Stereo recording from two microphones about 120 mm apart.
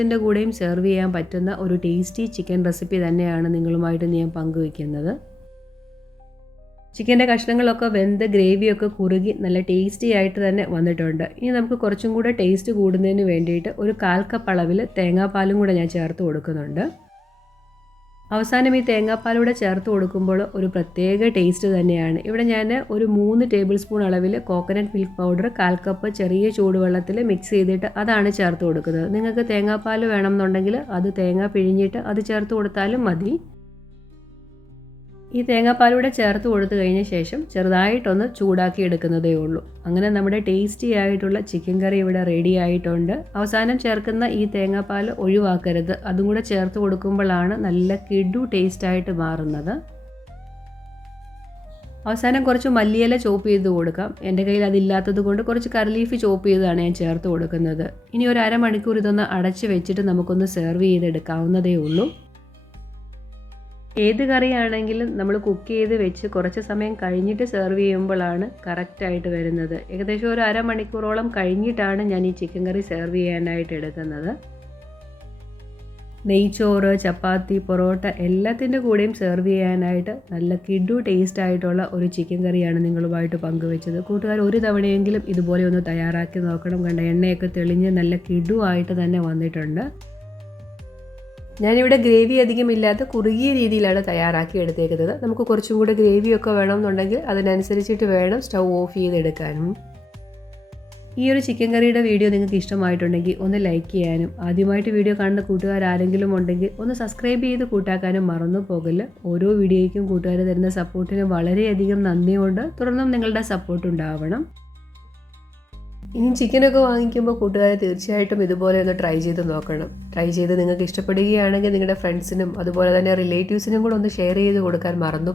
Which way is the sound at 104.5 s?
5° left (ahead or behind).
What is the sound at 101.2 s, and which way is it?
Speech, 5° left (ahead or behind).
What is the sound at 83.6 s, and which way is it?
Speech, 10° left (ahead or behind).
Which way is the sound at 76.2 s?
15° left (ahead or behind).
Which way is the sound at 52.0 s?
5° left (ahead or behind).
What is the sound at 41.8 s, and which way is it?
Speech, 10° left (ahead or behind).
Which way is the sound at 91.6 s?
25° left (ahead or behind).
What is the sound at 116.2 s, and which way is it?
A woman's voice, 25° left (ahead or behind).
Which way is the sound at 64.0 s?
15° left (ahead or behind).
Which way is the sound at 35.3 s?
15° left (ahead or behind).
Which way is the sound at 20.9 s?
5° left (ahead or behind).